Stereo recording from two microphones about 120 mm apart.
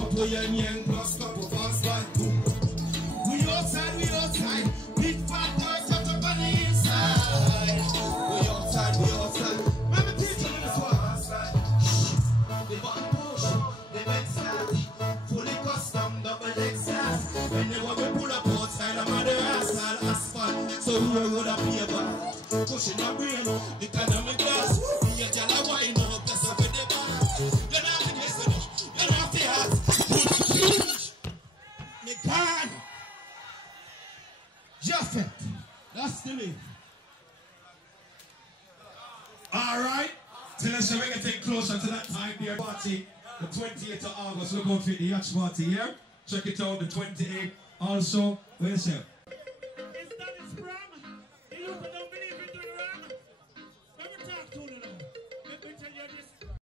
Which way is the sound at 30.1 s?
15° right (ahead or behind).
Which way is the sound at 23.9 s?
15° right (ahead or behind).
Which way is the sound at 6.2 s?
40° right (ahead or behind).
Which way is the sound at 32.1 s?
35° right (ahead or behind).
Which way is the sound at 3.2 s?
25° right (ahead or behind).